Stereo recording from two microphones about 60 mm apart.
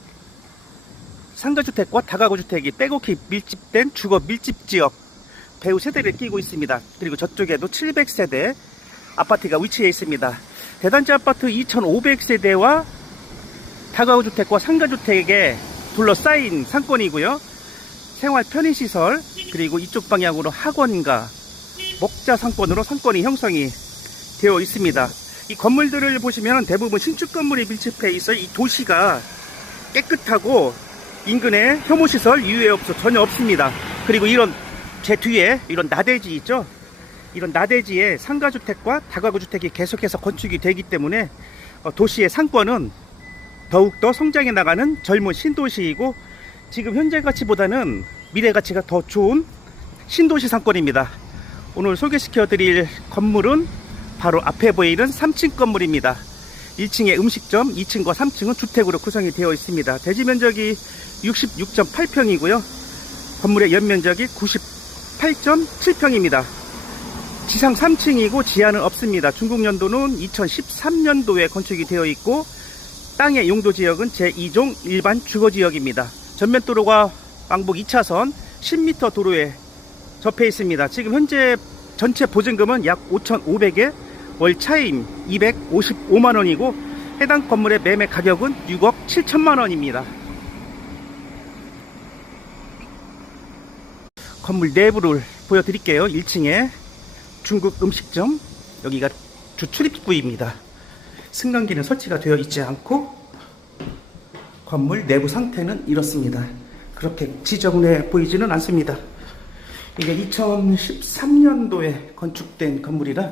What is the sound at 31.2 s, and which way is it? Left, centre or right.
Speech, left.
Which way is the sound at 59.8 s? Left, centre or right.
Left.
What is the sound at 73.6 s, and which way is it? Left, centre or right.
Speech, left.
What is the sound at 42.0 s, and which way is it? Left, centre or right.
Speech, centre.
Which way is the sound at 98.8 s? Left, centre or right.
Centre.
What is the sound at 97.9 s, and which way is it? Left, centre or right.
Speech, left.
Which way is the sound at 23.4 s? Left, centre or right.
Left.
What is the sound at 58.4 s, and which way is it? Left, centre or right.
Speech, left.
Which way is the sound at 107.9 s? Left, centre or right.
Left.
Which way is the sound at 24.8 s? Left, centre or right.
Left.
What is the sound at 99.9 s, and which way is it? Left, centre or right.
Speech, centre.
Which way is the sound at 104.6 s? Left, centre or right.
Left.